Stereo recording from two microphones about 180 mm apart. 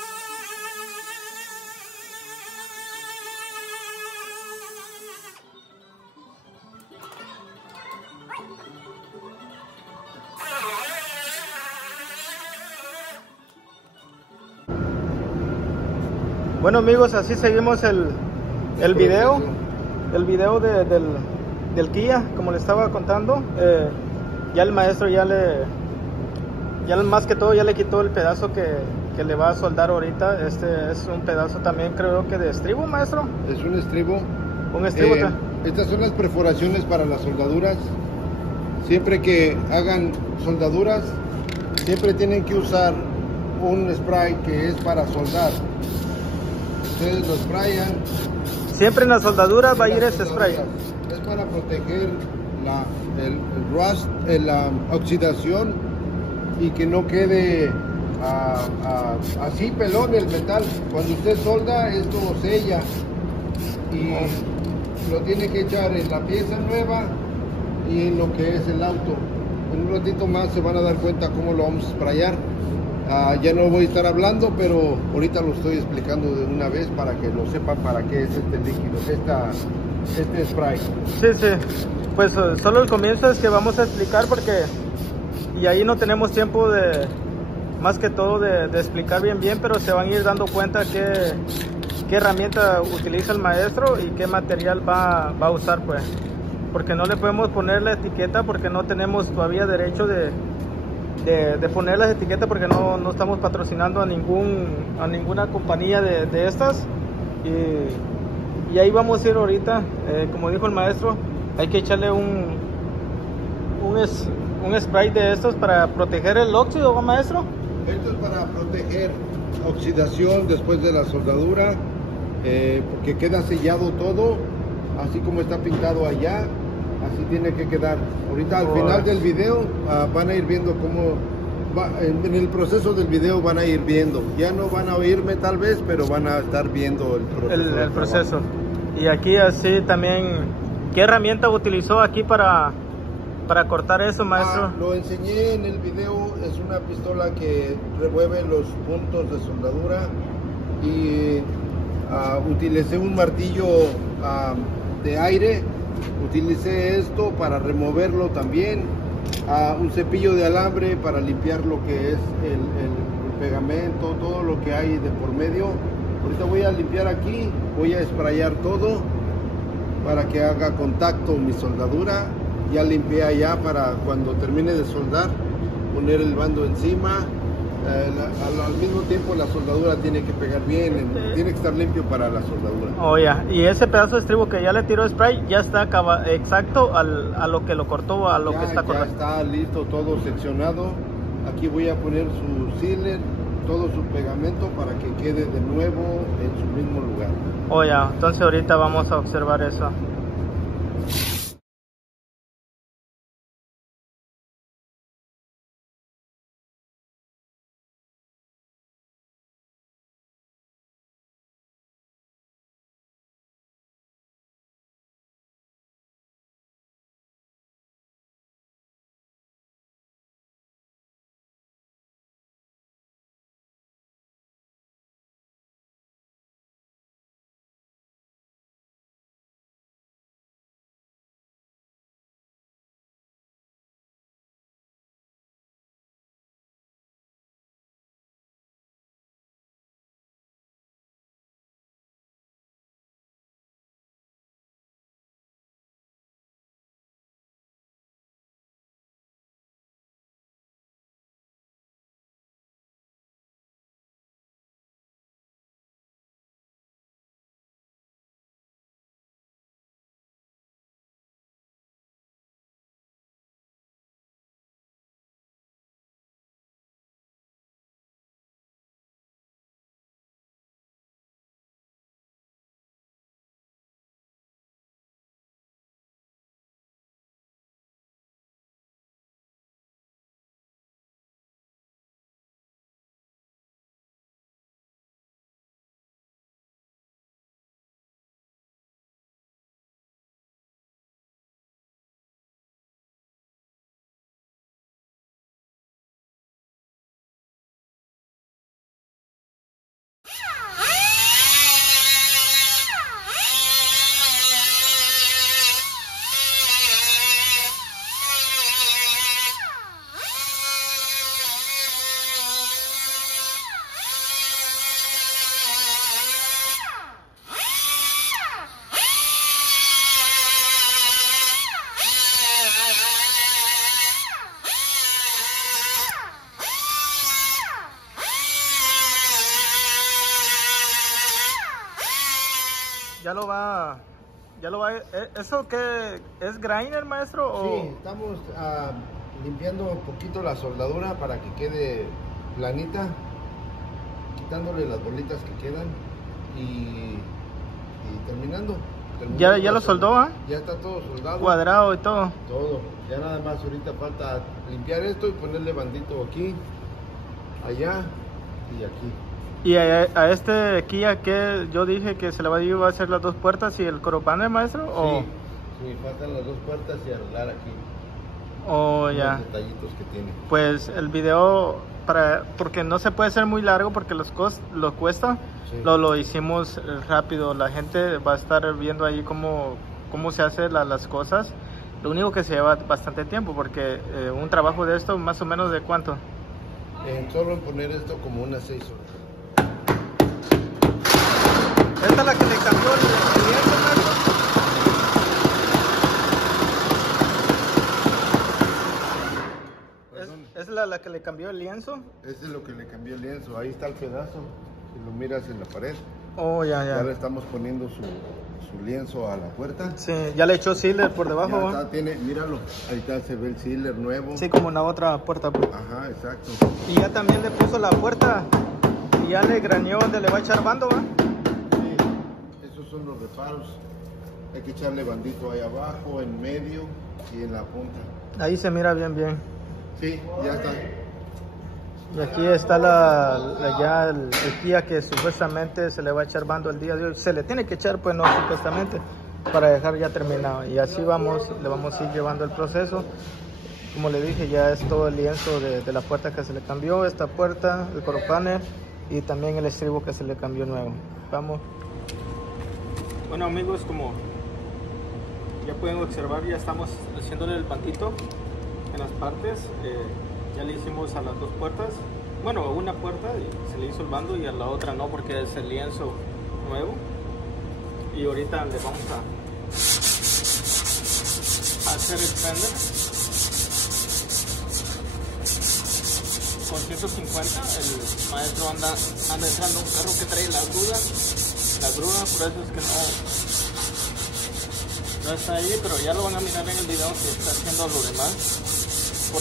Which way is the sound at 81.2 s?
10° left (ahead or behind).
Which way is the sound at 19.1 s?
5° left (ahead or behind).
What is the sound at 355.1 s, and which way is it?
Speech, 5° left (ahead or behind).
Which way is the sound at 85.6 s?
15° left (ahead or behind).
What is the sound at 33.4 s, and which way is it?
Speech, 60° left (ahead or behind).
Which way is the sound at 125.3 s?
Centre (ahead or behind).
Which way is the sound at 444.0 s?
5° left (ahead or behind).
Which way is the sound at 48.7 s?
10° left (ahead or behind).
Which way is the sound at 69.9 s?
5° left (ahead or behind).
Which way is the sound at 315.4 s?
Centre (ahead or behind).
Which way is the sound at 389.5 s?
Centre (ahead or behind).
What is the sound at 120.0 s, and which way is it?
Speech, 40° right (ahead or behind).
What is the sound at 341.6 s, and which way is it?
Speech, 5° left (ahead or behind).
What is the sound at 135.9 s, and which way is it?
Speech, centre (ahead or behind).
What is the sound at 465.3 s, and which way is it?
Speech, 5° left (ahead or behind).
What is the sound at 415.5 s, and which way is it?
A man's voice, centre (ahead or behind).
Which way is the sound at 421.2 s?
40° right (ahead or behind).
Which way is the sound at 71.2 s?
30° left (ahead or behind).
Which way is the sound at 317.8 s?
5° left (ahead or behind).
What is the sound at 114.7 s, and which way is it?
Speech, 10° left (ahead or behind).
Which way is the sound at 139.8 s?
10° left (ahead or behind).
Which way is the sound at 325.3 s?
Centre (ahead or behind).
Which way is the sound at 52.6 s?
35° left (ahead or behind).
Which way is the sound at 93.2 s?
10° left (ahead or behind).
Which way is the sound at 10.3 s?
Centre (ahead or behind).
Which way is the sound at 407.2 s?
Centre (ahead or behind).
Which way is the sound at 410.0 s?
15° left (ahead or behind).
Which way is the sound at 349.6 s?
5° left (ahead or behind).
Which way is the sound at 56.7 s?
Centre (ahead or behind).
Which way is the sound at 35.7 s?
60° left (ahead or behind).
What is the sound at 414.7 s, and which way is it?
A man's voice, 15° left (ahead or behind).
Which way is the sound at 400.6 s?
15° left (ahead or behind).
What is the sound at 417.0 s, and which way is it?
A man's voice, 15° left (ahead or behind).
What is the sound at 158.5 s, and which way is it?
Speech, 5° left (ahead or behind).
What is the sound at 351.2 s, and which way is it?
Speech, 5° left (ahead or behind).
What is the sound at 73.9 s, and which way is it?
Speech, 35° left (ahead or behind).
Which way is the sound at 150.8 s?
25° right (ahead or behind).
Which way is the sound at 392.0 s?
15° left (ahead or behind).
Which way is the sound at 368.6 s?
5° left (ahead or behind).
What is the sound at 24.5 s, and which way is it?
Speech, 5° left (ahead or behind).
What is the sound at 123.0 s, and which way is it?
Speech, centre (ahead or behind).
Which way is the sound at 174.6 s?
Centre (ahead or behind).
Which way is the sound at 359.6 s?
10° left (ahead or behind).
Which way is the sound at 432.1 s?
10° left (ahead or behind).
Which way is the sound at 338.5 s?
30° left (ahead or behind).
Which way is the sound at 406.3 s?
15° left (ahead or behind).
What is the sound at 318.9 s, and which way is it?
Tools, centre (ahead or behind).